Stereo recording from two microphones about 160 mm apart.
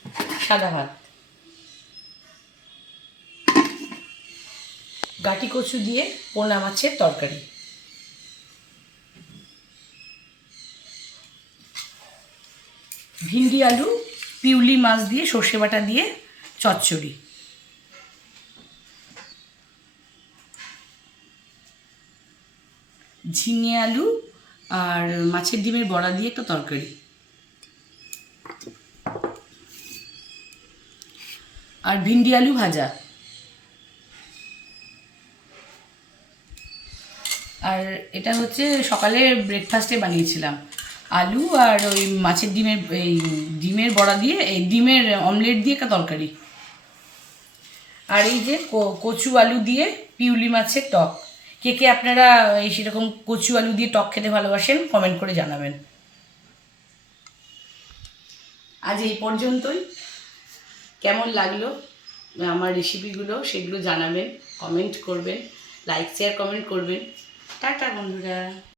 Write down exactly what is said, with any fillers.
সাদা ভাত, গাটি কচু দিয়ে পোনা মাছের তরকারি, ভিন্ডি আলু পিউলি মাছ দিয়ে সর্ষে বাটা দিয়ে চচ্চড়ি, ঝিঙে আলু আর মাছের ডিমের বড়া দিয়ে একটা তরকারি, আর ভিন্ডি আলু ভাজা, আর এটা হচ্ছে সকালে ব্রেকফাস্টে বানিয়েছিলাম আলু আর ওই মাছের ডিমের এই ডিমের বড়া দিয়ে এই ডিমের অমলেট দিয়ে একটা তরকারি, আর এই যে কচু আলু দিয়ে পিউলি মাছের টক। কে কে আপনারা এই সেরকম কচু আলু দিয়ে টক খেতে ভালোবাসেন কমেন্ট করে জানাবেন। আজ এই পর্যন্তই। কেমন লাগলো আমার রেসিপিগুলো সেগুলো জানাবেন, কমেন্ট করবেন, লাইক শেয়ার কমেন্ট করবেন। টাটা বন্ধুরা।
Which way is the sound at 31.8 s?
25° left (ahead or behind).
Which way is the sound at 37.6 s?
5° right (ahead or behind).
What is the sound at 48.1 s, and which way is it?
A woman's voice, 10° right (ahead or behind).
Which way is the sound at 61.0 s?
25° left (ahead or behind).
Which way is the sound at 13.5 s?
20° left (ahead or behind).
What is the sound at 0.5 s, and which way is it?
Speech, 45° left (ahead or behind).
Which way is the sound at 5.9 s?
25° left (ahead or behind).